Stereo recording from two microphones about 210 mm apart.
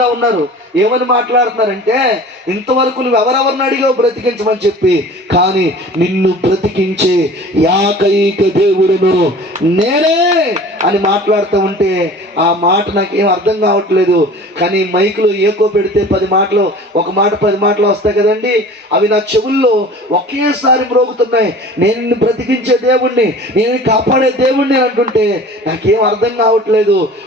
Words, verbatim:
ఉన్నారు. ఏమని మాట్లాడుతున్నారంటే, ఇంతవరకు నువ్వు ఎవరెవరిని అడిగావు బ్రతికించమని చెప్పి, కానీ నిన్ను బ్రతికించే ఏకైక దేవుడును నేనే అని మాట్లాడుతూ ఉంటే ఆ మాట నాకేం అర్థం కావట్లేదు. కానీ మైకులో ఏకో పెడితే పది మాటలు, ఒక మాట పది మాటలు వస్తాయి కదండి, అవి నా చెవుల్లో ఒకేసారి మ్రోగుతున్నాయి. నేను నిన్ను బ్రతికించే దేవుణ్ణి, నేను కాపాడే దేవుణ్ణి అంటుంటే నాకేం అర్థం కావట్లేదు.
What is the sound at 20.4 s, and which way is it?
A man's voice, 55° right (ahead or behind).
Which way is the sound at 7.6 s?
55° right (ahead or behind).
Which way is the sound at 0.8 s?
60° right (ahead or behind).